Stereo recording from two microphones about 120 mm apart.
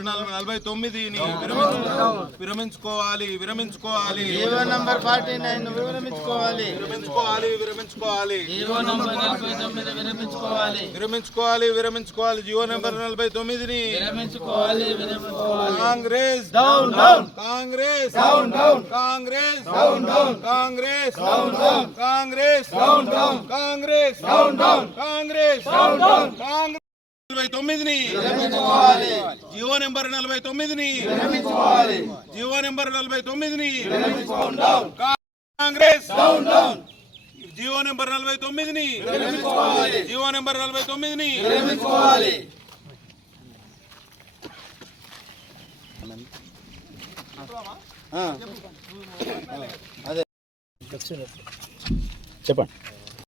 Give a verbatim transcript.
నలభై తొమ్మిదిని విరమించుకోవాలి విరమించుకోవాలి GO number forty nine విరమించుకోవాలి విరమించుకోవాలి విరమించుకోవాలి GO number నలభై తొమ్మిది విరమించుకోవాలి విరమించుకోవాలి విరమించుకోవాలి జీవో నంబర్ నలభై తొమ్మిదిని విరమించుకోవాలి విరమించుకోవాలి Congress down down Congress down down Congress down down Congress down down Congress down down Congress down down Congress down down Congress నలభై తొమ్మిదిని GO number నలభై తొమ్మిదిని GO number నలభై తొమ్మిదిని Congress GO number నలభై తొమ్మిదిని GO number నలభై తొమ్మిదిని అదే చెప్పండి.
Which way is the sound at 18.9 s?
55° left (ahead or behind).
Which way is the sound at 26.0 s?
30° left (ahead or behind).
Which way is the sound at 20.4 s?
15° left (ahead or behind).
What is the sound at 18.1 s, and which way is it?
Speech, 40° left (ahead or behind).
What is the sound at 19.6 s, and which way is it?
Chant, 25° left (ahead or behind).